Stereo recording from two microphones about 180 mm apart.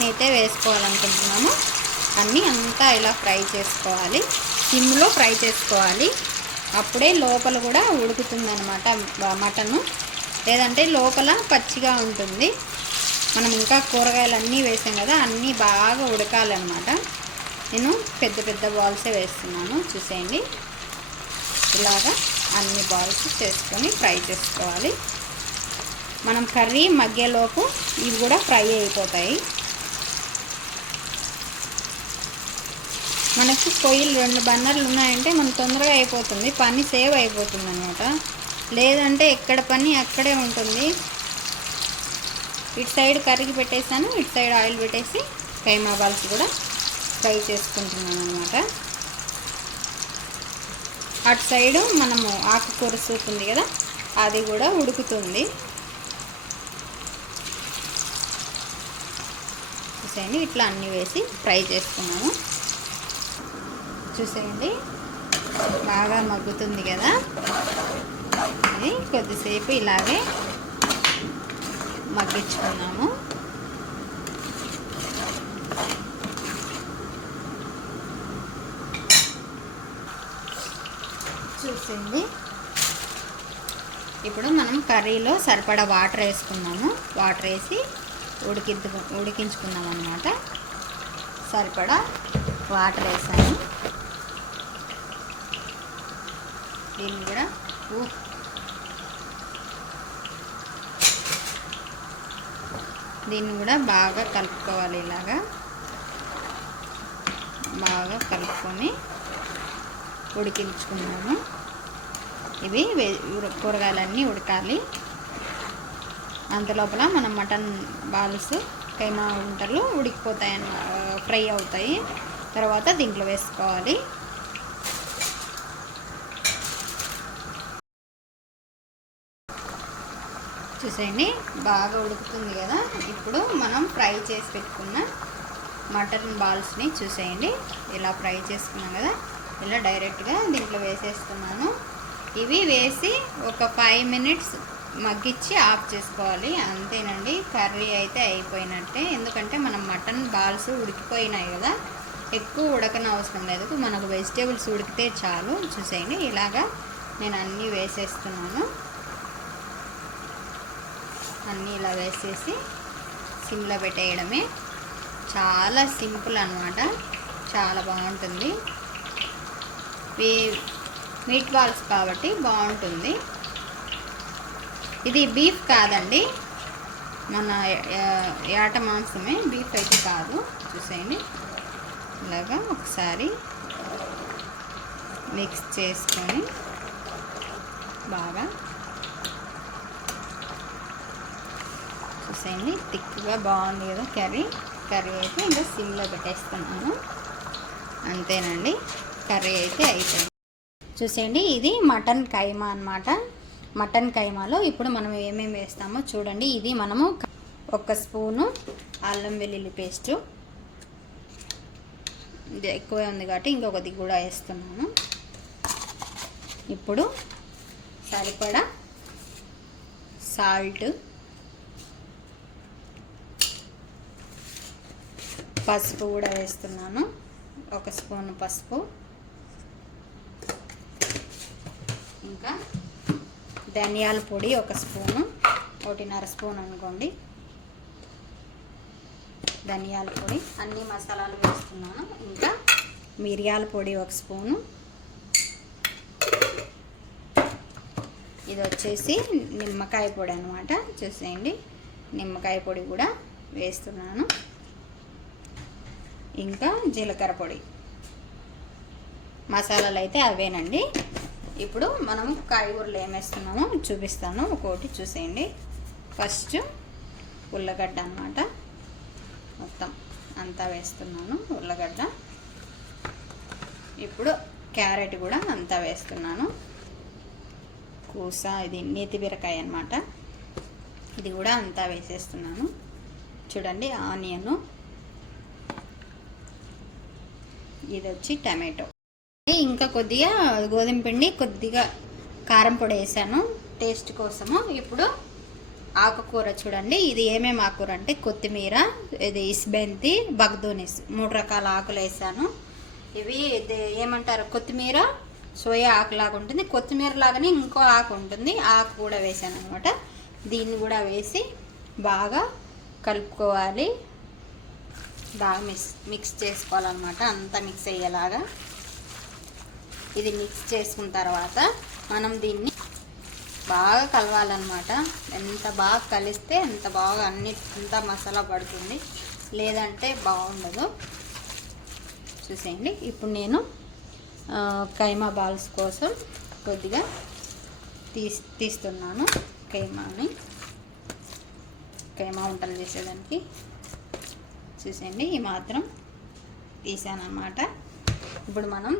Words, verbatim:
అయితే వేసుకోవాలనుకుంటున్నాము. అన్నీ అంతా ఇలా ఫ్రై చేసుకోవాలి, సిమ్లో ఫ్రై చేసుకోవాలి. అప్పుడే లోపల కూడా ఉడుకుతుందన్నమాట మటను, లేదంటే లోపల పచ్చిగా ఉంటుంది. మనం ఇంకా కూరగాయలు అన్నీ వేసాం కదా, అన్నీ బాగా ఉడకాలన్నమాట. నేను పెద్ద పెద్ద బాల్సే వేస్తున్నాను, చూసేయండి. ఇలాగా అన్ని బాల్స్ చేసుకొని ఫ్రై చేసుకోవాలి. మనం కర్రీ మగ్గేలోపు ఇవి కూడా ఫ్రై అయిపోతాయి. మనకు పొయ్యిలు రెండు బన్నర్లు ఉన్నాయంటే మనకు తొందరగా అయిపోతుంది, పని సేవ్ అయిపోతుంది అనమాట. లేదంటే ఎక్కడ పని అక్కడే ఉంటుంది. ఇటు సైడ్ కర్రీకి పెట్టేసాను, ఇటు సైడ్ ఆయిల్ పెట్టేసి కైమా బాల్స్ కూడా ఫ్రై చేసుకుంటున్నాను అనమాట. అటు సైడు మనము ఆకుకూర సూప్ ఉంది కదా, అది కూడా ఉడుకుతుంది. చూసేయండి, ఇట్లా అన్నీ వేసి ఫ్రై చేసుకున్నాము. చూసేయండి, బాగా మగ్గుతుంది కదా. ఇది కొద్దిసేపు ఇలాగే మగ్గించుకున్నాము. చూసేయండి, ఇప్పుడు మనం కర్రీలో సరిపడా వాటర్ వేసుకున్నాము. వాటర్ వేసి ఉడికిద్దు ఉడికించుకున్నాం అన్నమాట. సరిపడా వాటర్ వేసాను. దీన్ని కూడా దీన్ని కూడా బాగా కలుపుకోవాలి. ఇలాగా బాగా కలుపుకొని ఉడికించుకున్నాము. ఇవి కూరగాయలన్నీ ఉడకాలి. అంతలోపల మనం మటన్ బాల్స్ కైమా వంటలు ఉడికిపోతాయి, ఫ్రై అవుతాయి. తర్వాత దీంట్లో వేసుకోవాలి. చూసేయండి, బాగా ఉడుకుతుంది కదా. ఇప్పుడు మనం ఫ్రై చేసి పెట్టుకున్న మటన్ బాల్స్ని చూసేయండి, ఇలా ఫ్రై చేసుకున్నాం కదా, ఇలా డైరెక్ట్గా దీంట్లో వేసేస్తున్నాను. ఇవి వేసి ఒక ఫైవ్ మినిట్స్ మగ్గించి ఆఫ్ చేసుకోవాలి. అంతేనండి, కర్రీ అయితే అయిపోయినట్టే. ఎందుకంటే మనం మటన్ బాల్స్ ఉడికిపోయినాయి కదా, ఎక్కువ ఉడకన అవసరం లేదు, మనకు వెజిటేబుల్స్ ఉడికితే చాలు. చూసేయండి, ఇలాగా నేను అన్నీ వేసేస్తున్నాను. అన్నీ ఇలా వేసేసి సిమ్లో పెట్టేయడమే. చాలా సింపుల్ అన్నమాట, చాలా బాగుంటుంది. మీట్ బాల్స్ కాబట్టి బాగుంటుంది. ఇది బీఫ్ కాదండి, మన యాట మాంసమే, బీఫ్ అయితే కాదు. చూసేయండి, ఇలాగా ఒకసారి మిక్స్ చేసుకొని బాగా చూసేయండి థిక్గా బాగుంది కదా కర్రీ కర్రీ అయితే ఇంకా సిమ్లో పెట్టేస్తున్నాను. అంతేనండి, కర్రీ అయితే అయిపోయింది. చూసేయండి ఇది మటన్ కైమా అన్నమాట. మటన్ కైమాలో ఇప్పుడు మనం ఏమేమి వేస్తామో చూడండి. ఇది మనము ఒక స్పూను అల్లం వెల్లుల్లి పేస్టు, ఇది ఎక్కువే ఉంది కాబట్టి ఇంకొకటి కూడా వేస్తున్నాను. ఇప్పుడు సరిపడా సాల్ట్, పసుపు కూడా వేస్తున్నాను. ఒక స్పూను పసుపు, ఇంకా ధనియాల పొడి ఒక స్పూను, ఒకటిన్నర స్పూన్ అనుకోండి ధనియాల పొడి. అన్ని మసాలాలు వేస్తున్నాను. ఇంకా మిరియాల పొడి ఒక స్పూను, ఇది వచ్చేసి నిమ్మకాయ పొడి అనమాట. చూసేయండి నిమ్మకాయ పొడి కూడా వేస్తున్నాను. ఇంకా జీలకర్ర పొడి, మసాలాలు అయితే అవేనండి. ఇప్పుడు మనము కాయగూరలు ఏమేస్తున్నామో చూపిస్తాను ఒక్కొక్కటి చూసేయండి. ఫస్ట్ ఉల్లగడ్డ అన్నమాట, మొత్తం అంతా వేస్తున్నాను ఉల్లగడ్డ. ఇప్పుడు క్యారెట్ కూడా అంతా వేస్తున్నాను. కూస, ఇది నేతి బీరకాయ అన్నమాట, ఇది కూడా అంతా వేసేస్తున్నాను. చూడండి ఆనియన్, ఇది వచ్చి టమాటో. ఇంకా కొద్దిగా గోధుమ పిండి, కొద్దిగా కారం పొడి వేసాను టేస్ట్ కోసము. ఇప్పుడు ఆకుకూర చూడండి, ఇది ఏమేమి ఆకుకూర అంటే కొత్తిమీర, ఇది ఇస్బెంతి, బగ్దోనిస్, మూడు రకాల ఆకులు వేసాను. ఇవి ఏమంటారు కొత్తిమీర సోయా ఆకులాగా ఉంటుంది, కొత్తిమీర లాగానే ఇంకో ఆకు ఉంటుంది, ఆకు కూడా వేసాను అనమాట. దీన్ని కూడా వేసి బాగా కలుపుకోవాలి, బాగా మిక్స్ మిక్స్ చేసుకోవాలన్నమాట. అంతా మిక్స్ అయ్యేలాగా ఇది మిక్స్ చేసుకున్న తర్వాత మనం దీన్ని బాగా కలవాలన్నమాట. ఎంత బాగా కలిస్తే ఎంత బాగా అన్ని అంతా మసాలా పడుతుంది, లేదంటే బాగుండదు. చూసేయండి ఇప్పుడు నేను కైమా బాల్స్ కోసం కొద్దిగా తీసి తీస్తున్నాను కైమాని, కైమా వంటలు చేసేదానికి. చూసేయండి ఈ మాత్రం తీసాను అన్నమాట. ఇప్పుడు మనం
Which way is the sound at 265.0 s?
55° left (ahead or behind).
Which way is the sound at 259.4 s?
45° left (ahead or behind).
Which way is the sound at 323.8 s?
65° left (ahead or behind).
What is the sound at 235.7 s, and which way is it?
Speech, 60° left (ahead or behind).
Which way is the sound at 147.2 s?
55° right (ahead or behind).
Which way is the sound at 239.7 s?
60° left (ahead or behind).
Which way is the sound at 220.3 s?
50° left (ahead or behind).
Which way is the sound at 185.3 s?
60° right (ahead or behind).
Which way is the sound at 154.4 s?
45° right (ahead or behind).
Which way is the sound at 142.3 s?
60° right (ahead or behind).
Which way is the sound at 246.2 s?
70° left (ahead or behind).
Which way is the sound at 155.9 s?
55° right (ahead or behind).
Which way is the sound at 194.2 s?
35° right (ahead or behind).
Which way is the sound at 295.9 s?
60° left (ahead or behind).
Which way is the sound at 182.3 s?
55° right (ahead or behind).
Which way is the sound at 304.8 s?
60° left (ahead or behind).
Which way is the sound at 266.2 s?
40° left (ahead or behind).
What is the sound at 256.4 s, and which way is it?
A woman's voice, 50° left (ahead or behind).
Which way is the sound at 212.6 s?
50° left (ahead or behind).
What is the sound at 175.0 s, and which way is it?
Speech, 55° right (ahead or behind).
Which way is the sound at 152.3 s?
55° right (ahead or behind).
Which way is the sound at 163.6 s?
55° right (ahead or behind).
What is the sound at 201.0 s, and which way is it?
A woman's voice, 25° left (ahead or behind).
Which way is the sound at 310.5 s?
65° left (ahead or behind).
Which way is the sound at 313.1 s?
Centre (ahead or behind).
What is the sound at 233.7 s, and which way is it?
Speech, 45° left (ahead or behind).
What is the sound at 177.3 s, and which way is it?
Speech, 55° right (ahead or behind).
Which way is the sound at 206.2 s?
25° left (ahead or behind).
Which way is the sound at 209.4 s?
45° left (ahead or behind).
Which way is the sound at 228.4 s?
60° left (ahead or behind).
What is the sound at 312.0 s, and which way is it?
A woman's voice, 35° left (ahead or behind).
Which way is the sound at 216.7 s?
40° left (ahead or behind).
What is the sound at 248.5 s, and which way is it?
A woman's voice, 55° left (ahead or behind).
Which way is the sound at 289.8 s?
50° left (ahead or behind).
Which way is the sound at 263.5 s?
40° left (ahead or behind).